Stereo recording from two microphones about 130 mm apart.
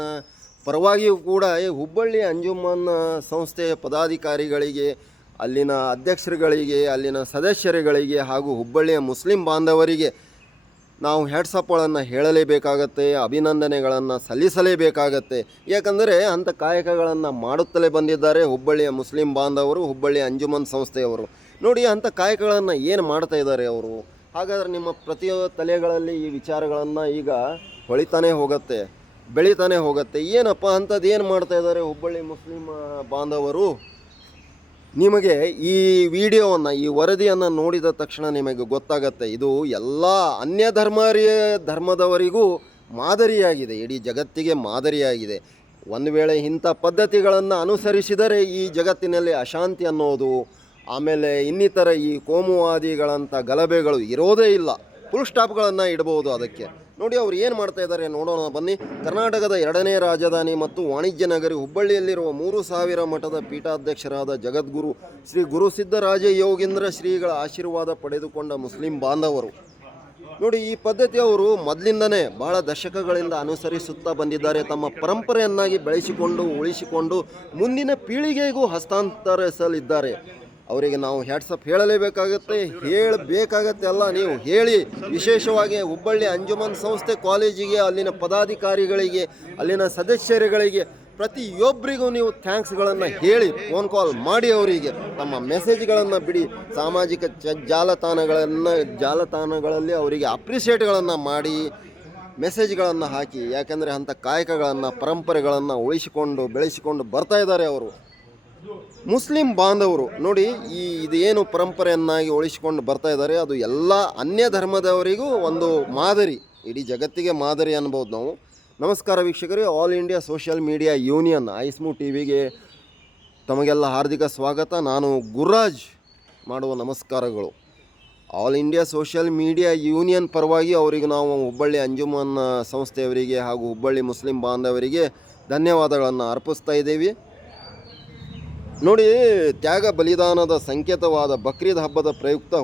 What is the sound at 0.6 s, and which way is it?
Speech, 5° left (ahead or behind).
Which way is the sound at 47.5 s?
10° left (ahead or behind).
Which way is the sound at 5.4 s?
15° left (ahead or behind).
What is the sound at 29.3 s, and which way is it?
Speech, 10° right (ahead or behind).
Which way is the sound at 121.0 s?
15° right (ahead or behind).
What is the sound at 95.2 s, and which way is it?
Speech, 5° right (ahead or behind).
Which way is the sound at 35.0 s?
15° left (ahead or behind).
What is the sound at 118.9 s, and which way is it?
Speech, 15° left (ahead or behind).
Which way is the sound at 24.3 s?
10° left (ahead or behind).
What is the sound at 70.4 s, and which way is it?
Speech, 20° left (ahead or behind).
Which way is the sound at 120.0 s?
5° left (ahead or behind).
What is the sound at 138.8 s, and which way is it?
A man's voice, 5° left (ahead or behind).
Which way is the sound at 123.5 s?
10° left (ahead or behind).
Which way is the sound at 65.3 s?
20° left (ahead or behind).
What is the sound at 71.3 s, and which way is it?
Speech, 5° left (ahead or behind).